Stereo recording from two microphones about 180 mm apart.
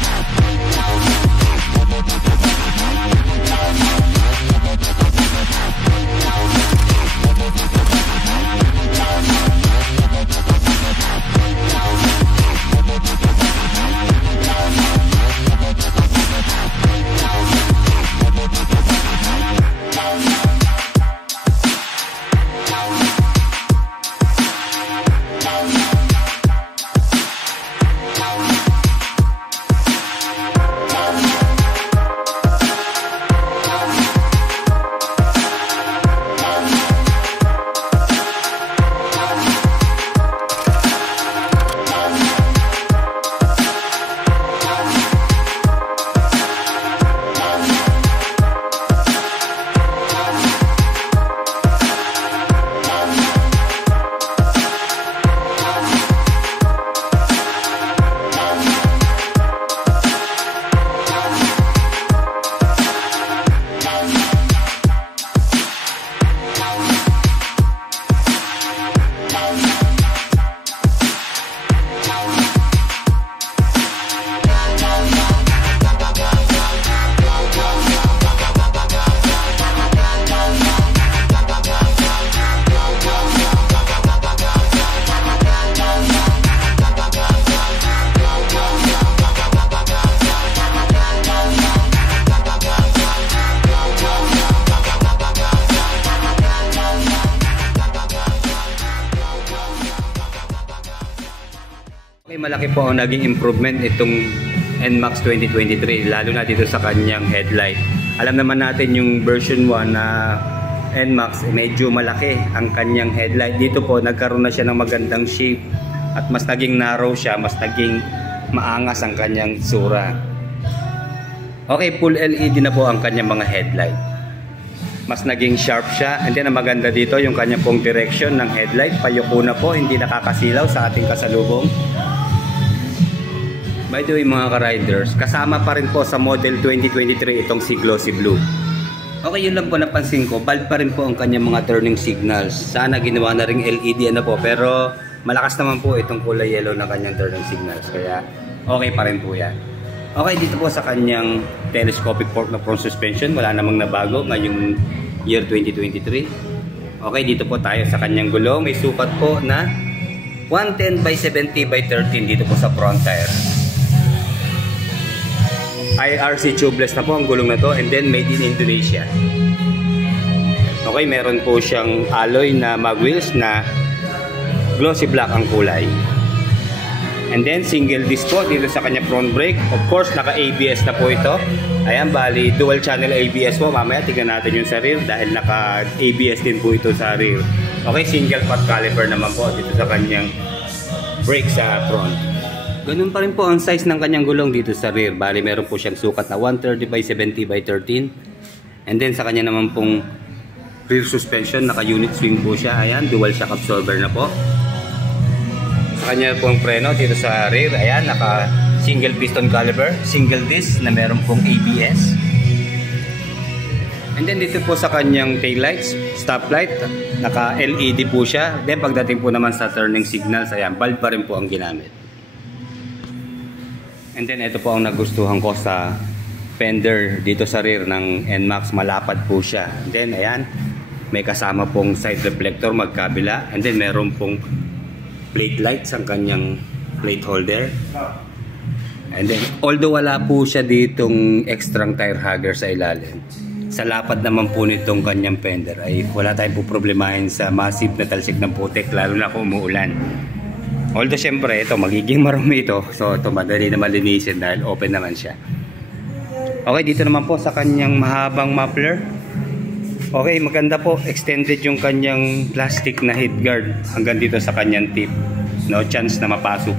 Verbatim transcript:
Malaki po ang naging improvement itong N MAX twenty twenty-three, lalo na dito sa kanyang headlight. Alam naman natin yung version one na N MAX, medyo malaki ang kanyang headlight. Dito po nagkaroon na siya ng magandang shape at mas naging narrow siya, mas naging maangas ang kanyang tsura. Okay, full L E D na po ang kanyang mga headlight. Mas naging sharp siya. And then ang maganda dito yung kanyang pong direction ng headlight, payuko na po, hindi nakakasilaw sa ating kasalubong. By the way mga ka-riders, kasama pa rin po sa model twenty twenty-three itong si Glossy Blue. Okay, yun lang po napansin ko, bulb pa rin po ang kanyang mga turning signals. Sana ginawa na rin L E D ano po, pero malakas naman po itong kulay yellow na kanyang turning signals. Kaya okay pa rin po yan. Okay, dito po sa kanyang telescopic fork na front suspension, wala namang nabago ngayong year twenty twenty-three. Okay, dito po tayo sa kanyang gulong. May sukat po na one ten by seventy by thirteen dito po sa front tire. I R C tubeless na po ang gulong na to, and then made in Indonesia. Okay, meron po siyang alloy na mag wheels na glossy black ang kulay. And then single disc po dito sa kanya front brake. Of course, naka A B S na po ito. Ayan, bali dual channel A B S po. Mamaya tignan natin yung sa rear dahil naka A B S din po ito sa rear. Okay, single pot caliper naman po dito sa kanyang brake sa front. Ganun pa rin po ang size ng kanyang gulong dito sa rear. Bali meron po siyang sukat na one thirty by seventy by thirteen. And then sa kanya naman pong rear suspension, naka unit swing po siya. Ayan, dual shock absorber na po. Sa kanya pong preno dito sa rear, ayan, naka single piston caliper, single disc na meron pong A B S. And then dito po sa kanyang tail lights, stop light, naka L E D po siya. Then pagdating po naman sa turning signals, ayan, bulb pa rin po ang ginamit. And then ito po ang nagustuhan ko sa fender dito sa rear ng N MAX, malapad po siya. And then ayan, may kasama pong side reflector magkabila. And then meron pong plate lights ang kanyang plate holder. And then although wala po siya ditong extra tire hugger sa ilalim, sa lapad naman po nitong kanyang fender ay wala tayong po problemahin sa massive na talsik ng putik, lalo na kung umuulan. Although syempre ito magiging marumi ito, so ito madali na malinisin dahil open naman siya. Okay, dito naman po sa kanyang mahabang muffler. Okay, maganda po, extended yung kanyang plastic na head guard hanggang dito sa kanyang tip. No chance na mapasok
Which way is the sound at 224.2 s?
10° left (ahead or behind).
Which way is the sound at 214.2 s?
5° left (ahead or behind).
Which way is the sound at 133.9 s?
5° left (ahead or behind).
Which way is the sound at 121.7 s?
5° left (ahead or behind).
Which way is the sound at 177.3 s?
5° left (ahead or behind).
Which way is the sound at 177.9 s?
Centre (ahead or behind).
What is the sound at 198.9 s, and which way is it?
A man's voice, 5° left (ahead or behind).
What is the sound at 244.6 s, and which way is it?
A man's voice, 15° left (ahead or behind).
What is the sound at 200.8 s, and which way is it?
Speech, 15° left (ahead or behind).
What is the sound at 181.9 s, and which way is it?
A man's voice, 10° left (ahead or behind).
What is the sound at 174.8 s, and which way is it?
Speech, centre (ahead or behind).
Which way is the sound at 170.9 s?
Centre (ahead or behind).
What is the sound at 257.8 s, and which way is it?
A man's voice, 5° left (ahead or behind).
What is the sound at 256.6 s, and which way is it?
A man's voice, 5° left (ahead or behind).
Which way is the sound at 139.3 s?
Centre (ahead or behind).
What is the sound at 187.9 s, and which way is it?
A man's voice, 5° right (ahead or behind).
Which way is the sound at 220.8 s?
15° right (ahead or behind).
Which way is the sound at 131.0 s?
25° left (ahead or behind).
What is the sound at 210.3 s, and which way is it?
Speech, 15° left (ahead or behind).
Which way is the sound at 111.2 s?
15° left (ahead or behind).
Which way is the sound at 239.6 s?
5° left (ahead or behind).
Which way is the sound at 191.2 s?
30° right (ahead or behind).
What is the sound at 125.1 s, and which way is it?
A man's voice, 5° left (ahead or behind).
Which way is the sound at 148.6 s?
10° left (ahead or behind).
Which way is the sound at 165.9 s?
15° left (ahead or behind).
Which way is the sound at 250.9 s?
Centre (ahead or behind).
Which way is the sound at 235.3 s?
15° right (ahead or behind).